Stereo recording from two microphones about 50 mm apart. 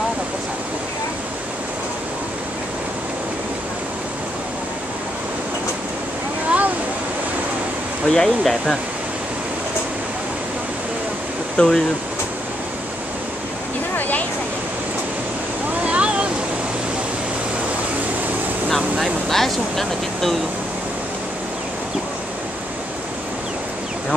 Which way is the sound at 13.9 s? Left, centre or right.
Left.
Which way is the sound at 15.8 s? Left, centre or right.
Right.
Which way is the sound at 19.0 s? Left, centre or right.
Centre.